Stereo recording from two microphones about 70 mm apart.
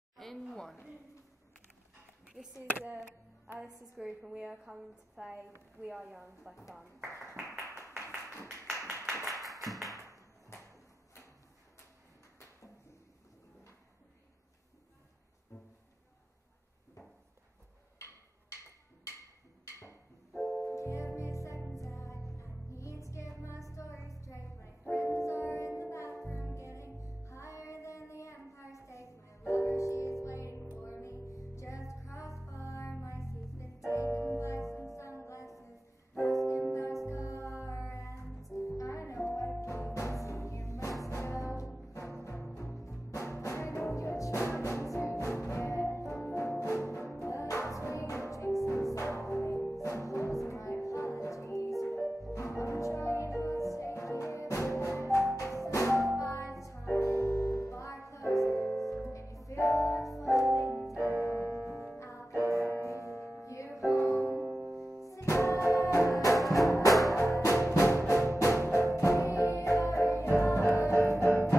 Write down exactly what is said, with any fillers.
In one. This is uh, Alice's group and we are coming to play We Are Young by Fun.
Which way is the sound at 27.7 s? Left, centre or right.
Left.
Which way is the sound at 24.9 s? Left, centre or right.
Left.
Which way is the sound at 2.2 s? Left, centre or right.
Centre.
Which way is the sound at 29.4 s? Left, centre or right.
Left.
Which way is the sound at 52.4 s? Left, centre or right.
Left.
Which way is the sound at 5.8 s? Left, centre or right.
Right.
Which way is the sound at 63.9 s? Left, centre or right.
Left.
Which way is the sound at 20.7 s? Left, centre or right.
Left.